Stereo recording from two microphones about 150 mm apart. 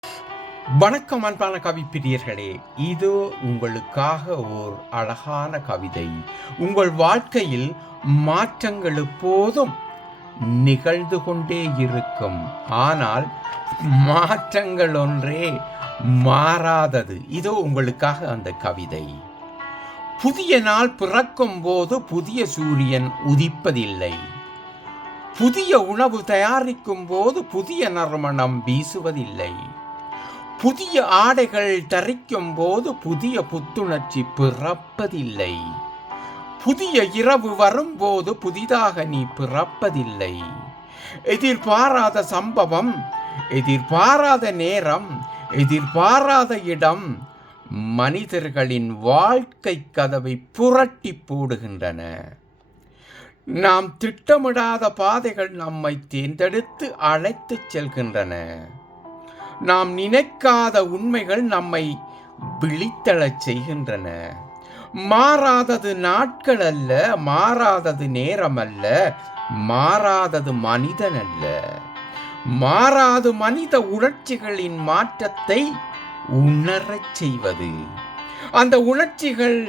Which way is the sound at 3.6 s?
5° right (ahead or behind).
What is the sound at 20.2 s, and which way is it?
Speech, centre (ahead or behind).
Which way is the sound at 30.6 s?
Centre (ahead or behind).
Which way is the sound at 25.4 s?
Centre (ahead or behind).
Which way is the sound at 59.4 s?
Centre (ahead or behind).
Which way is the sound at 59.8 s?
Centre (ahead or behind).